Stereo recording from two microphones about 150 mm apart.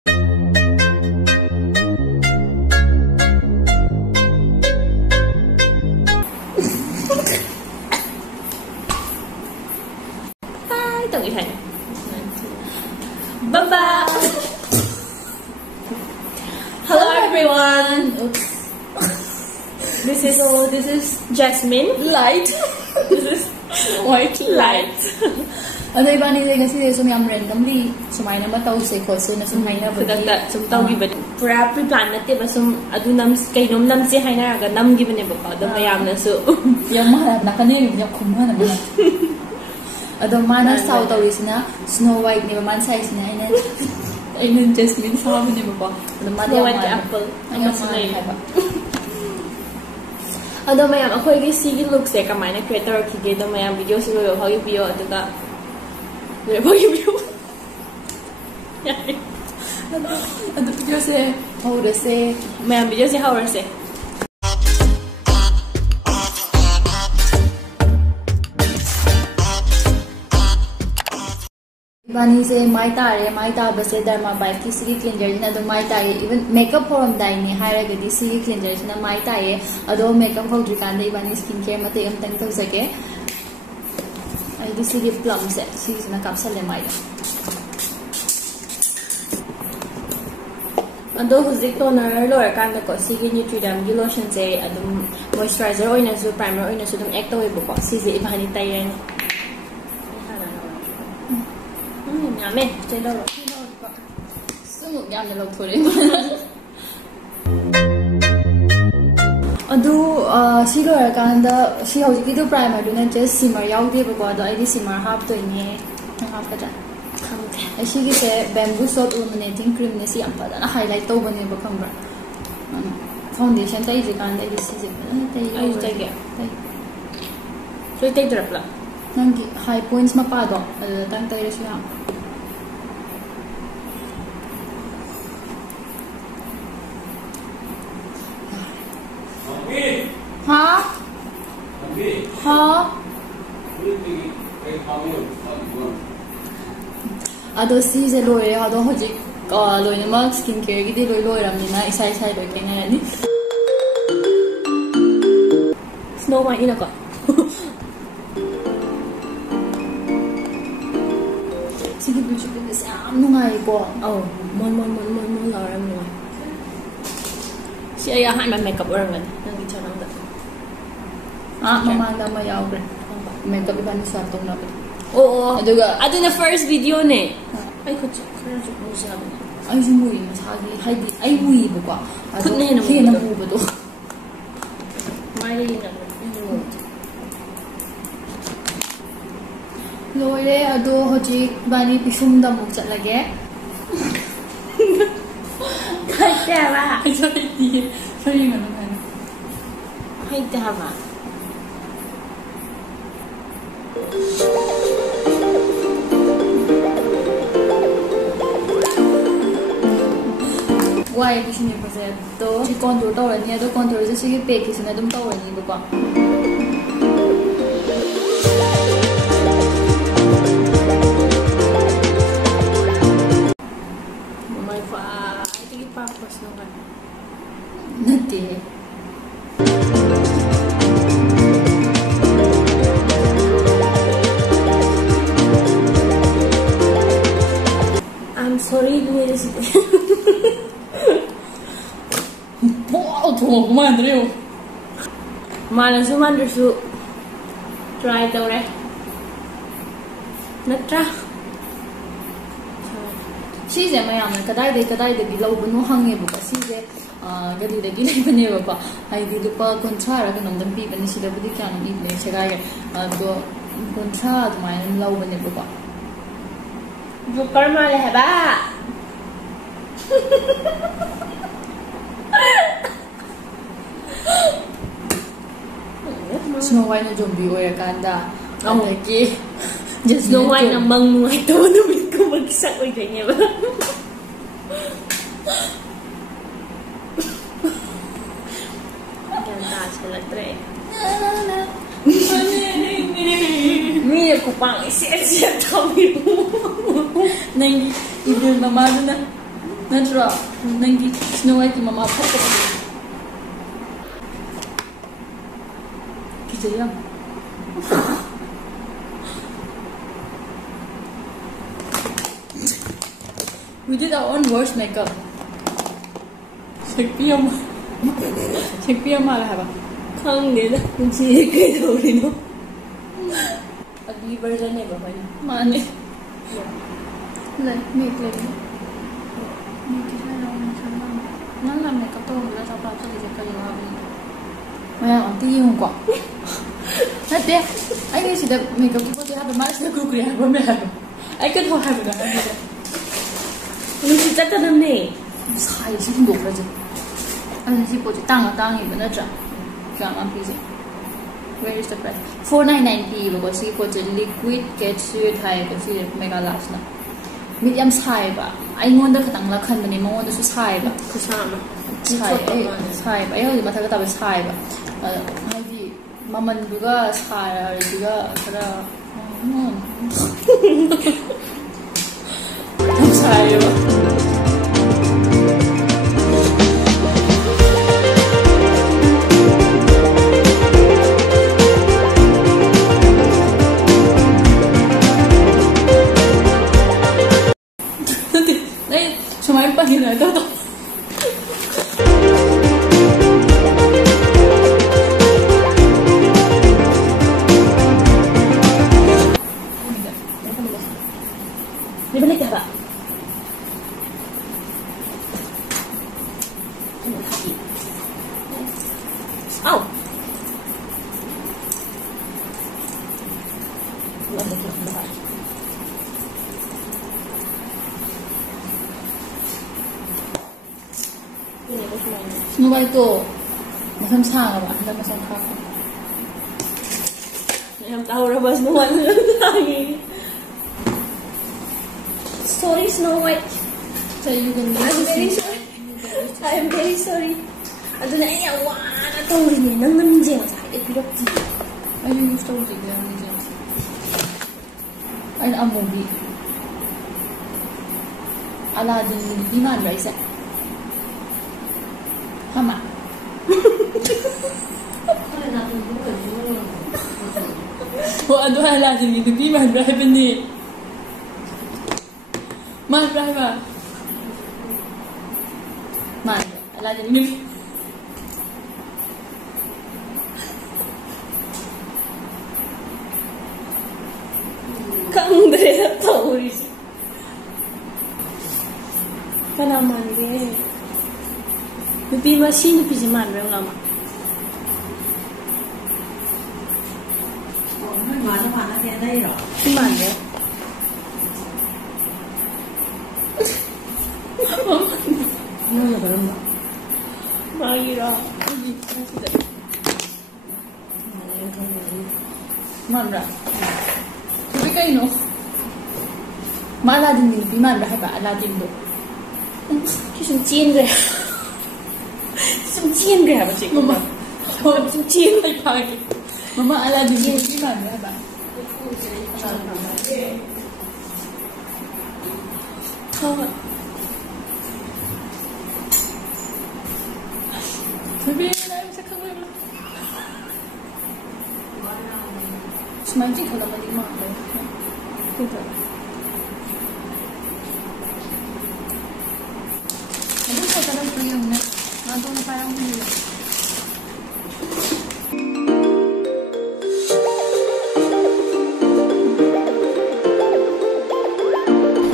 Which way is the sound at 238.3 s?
15° left (ahead or behind).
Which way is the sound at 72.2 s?
20° right (ahead or behind).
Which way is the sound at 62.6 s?
5° left (ahead or behind).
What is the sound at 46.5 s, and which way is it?
Speech, 15° left (ahead or behind).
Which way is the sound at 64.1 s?
Centre (ahead or behind).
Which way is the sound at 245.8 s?
10° left (ahead or behind).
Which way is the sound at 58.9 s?
Centre (ahead or behind).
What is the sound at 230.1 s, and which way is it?
Music, centre (ahead or behind).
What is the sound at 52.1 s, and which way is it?
Speech, 10° left (ahead or behind).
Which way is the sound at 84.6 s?
20° right (ahead or behind).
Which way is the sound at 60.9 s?
20° right (ahead or behind).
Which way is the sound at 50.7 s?
15° left (ahead or behind).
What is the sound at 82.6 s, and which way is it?
A woman's voice, 20° right (ahead or behind).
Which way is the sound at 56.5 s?
10° left (ahead or behind).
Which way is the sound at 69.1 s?
Centre (ahead or behind).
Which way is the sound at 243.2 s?
25° right (ahead or behind).